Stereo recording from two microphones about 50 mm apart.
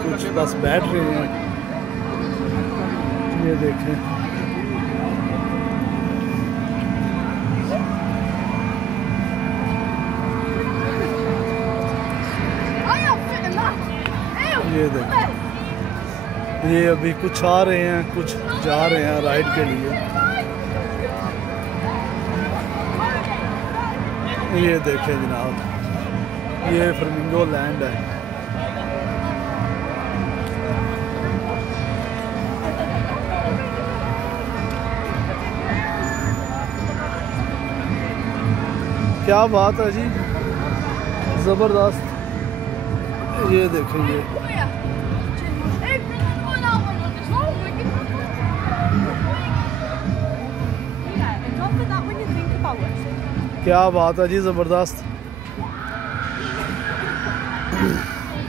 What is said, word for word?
कुछ बस बैठ रहे हैं। ये देखें ये देखें, ये अभी कुछ आ रहे हैं, कुछ जा रहे हैं राइड के लिए। ये देखें जनाब, ये फ्लेमिंगो लैंड है। क्या बात है जी, ज़बरदस्त। ये देखिए क्या बात है जी, ज़बरदस्त।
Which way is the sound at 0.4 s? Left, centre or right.
Right.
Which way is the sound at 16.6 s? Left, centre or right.
Centre.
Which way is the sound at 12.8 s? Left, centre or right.
Right.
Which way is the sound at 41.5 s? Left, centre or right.
Right.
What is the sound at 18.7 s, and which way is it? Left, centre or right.
Speech, centre.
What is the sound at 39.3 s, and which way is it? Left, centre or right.
Speech, right.